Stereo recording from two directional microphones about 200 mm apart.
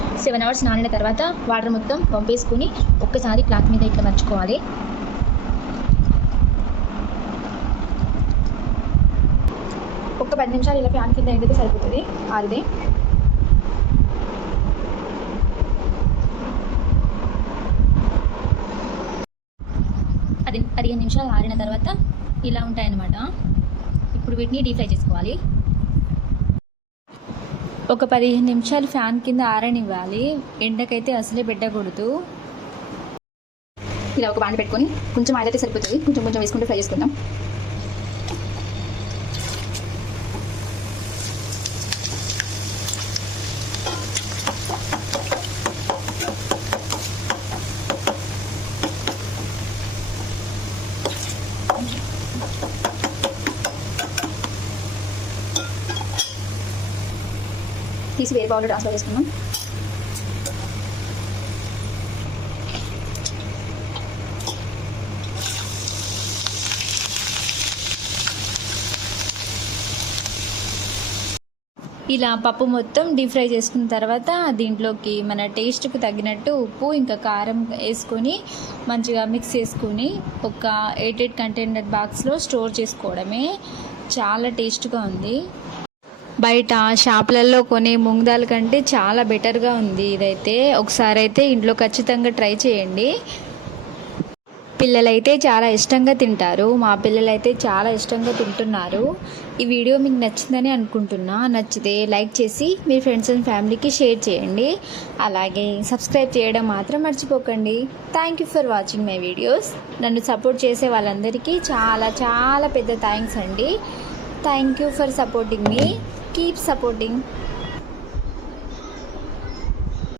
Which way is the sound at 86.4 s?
50° right (ahead or behind).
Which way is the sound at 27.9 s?
30° right (ahead or behind).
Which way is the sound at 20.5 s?
5° right (ahead or behind).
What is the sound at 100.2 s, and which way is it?
A woman's voice, 25° right (ahead or behind).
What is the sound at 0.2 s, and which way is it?
A woman's voice, 10° left (ahead or behind).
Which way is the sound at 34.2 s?
15° left (ahead or behind).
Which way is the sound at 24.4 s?
5° right (ahead or behind).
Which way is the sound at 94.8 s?
45° right (ahead or behind).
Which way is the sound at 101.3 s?
35° right (ahead or behind).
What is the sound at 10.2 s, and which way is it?
A woman's voice, 5° left (ahead or behind).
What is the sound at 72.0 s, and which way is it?
A woman's voice, 40° right (ahead or behind).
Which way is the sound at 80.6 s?
25° right (ahead or behind).